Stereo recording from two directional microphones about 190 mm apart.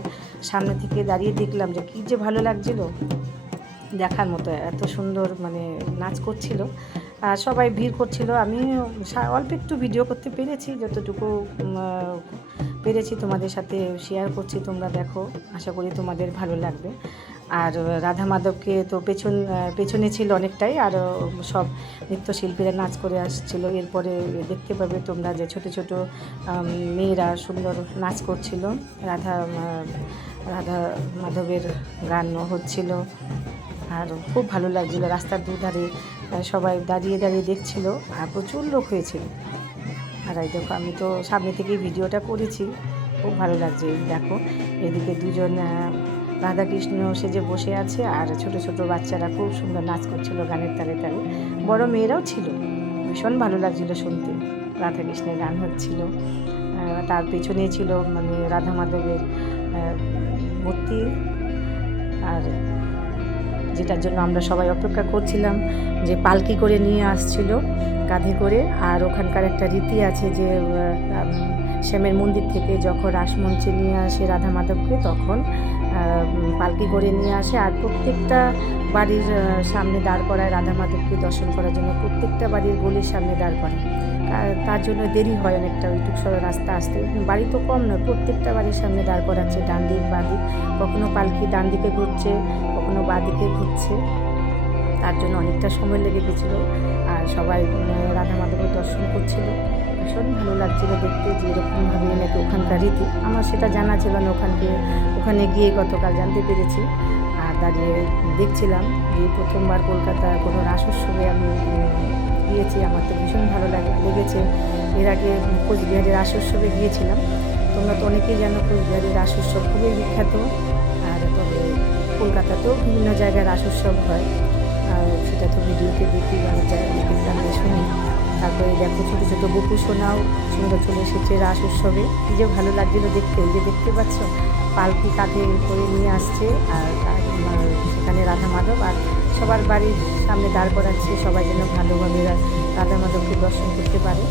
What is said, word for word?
সামনে থেকে দাঁড়িয়ে দেখলাম যে কী যে ভালো লাগছিল দেখার মতো, এত সুন্দর মানে নাচ করছিল, আর সবাই ভিড় করছিল। আমি অল্প একটু ভিডিও করতে পেরেছি, যতটুকু পেরেছি তোমাদের সাথে শেয়ার করছি, তোমরা দেখো, আশা করি তোমাদের ভালো লাগবে। আর রাধা মাধবকে তো পেছন পেছনে ছিল অনেকটাই, আর সব নৃত্যশিল্পীরা নাচ করে আসছিল। এরপরে দেখতে পাবে তোমরা যে ছোট ছোট মেয়েরা সুন্দর নাচ করছিল, রাধা রাধা মাধবের গান হচ্ছিল, আর খুব ভালো লাগছিলো। রাস্তার দুধারে সবাই দাঁড়িয়ে দাঁড়িয়ে দেখছিল, আর প্রচুর লোক হয়েছিল। আর এই দেখো, আমি তো সামনে থেকেই ভিডিওটা করেছি, খুব ভালো লাগছে। দেখো এদিকে দুজন রাধাকৃষ্ণ সেজে বসে আছে, আর ছোট ছোট বাচ্চারা খুব সুন্দর নাচ করছিল গানের তালে তালে, বড় মেয়েরাও ছিল। ভীষণ ভালো লাগছিলো শুনতে, রাধাকৃষ্ণের গান হচ্ছিল। তার পেছনেই ছিল মানে রাধা মাধবের মূর্তি, আর যেটার জন্য আমরা সবাই অপেক্ষা করছিলাম, যে পালকি করে নিয়ে আসছিল কাঁধে করে। আর ওখানকার একটা রীতি আছে যে শ্যামের মন্দির থেকে যখন রাসমঞ্চে নিয়ে আসে রাধা মাধবকে, তখন পালকি করে নিয়ে আসে, আর প্রত্যেকটা বাড়ির সামনে দাঁড় করায় রাধা মাধবকে দর্শন করার জন্য, প্রত্যেকটা বাড়ির গলির সামনে দাঁড় করায়। তার জন্য দেরি হয় অনেকটা, ওইটুক সব রাস্তা আসতে। বাড়ি তো কম নয়, প্রত্যেকটা বাড়ির সামনে দাঁড় করাচ্ছে, ডান দিক বাঁ দিক, কখনো পালকি ডান দিকে ঘুরছে, কখনো বাঁ দিকে ঘুরছে, তার জন্য অনেকটা সময় লেগে গেছিলো। আর সবাই রাধা মাধবের দর্শন করছিল, ভীষণ ভালো লাগছিলো দেখতে, যে এরকমভাবে নাকি ওখানকার রীতি। আমার সেটা জানা ছিল না, ওখানকে ওখানে গিয়ে গতকাল জানতে পেরেছি। আর দাঁড়িয়ে দেখছিলাম, যে প্রথমবার কলকাতার কোনো রাস উৎসবে আমি গিয়েছি, আমার তো ভীষণ ভালো লেগেছে। এর আগে কোচবিহারের রাস উৎসবে গিয়েছিলাম, তোমরা তো অনেকেই জানো কোচবিহারের রাস উৎসব খুবই বিখ্যাত। আর তবে কলকাতাতেও বিভিন্ন জায়গায় রাস উৎসব হয়, আর সেটা তো ভিডিওতে দেখি, অনেক জায়গায় শুনি। তারপরে দেখো ছোটো ছোটো গোপু সোনাও সুন্দর চলে এসেছে রাস উৎসবে, কী যে ভালো লাগছিলো দেখতে। ওই যে দেখতে পাচ্ছ পালকি কাঁধে করে নিয়ে আসছে, আর সেখানে রাধা মাধব, আর সবার বাড়ির সামনে দাঁড় করাচ্ছে, সবাই যেন ভালোভাবে রাধা মাধবকে দর্শন করতে পারে।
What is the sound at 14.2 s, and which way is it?
Speech, 35° right (ahead or behind).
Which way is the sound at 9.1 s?
Centre (ahead or behind).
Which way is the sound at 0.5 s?
Centre (ahead or behind).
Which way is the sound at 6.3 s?
5° right (ahead or behind).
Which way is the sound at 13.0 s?
Centre (ahead or behind).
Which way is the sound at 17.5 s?
Centre (ahead or behind).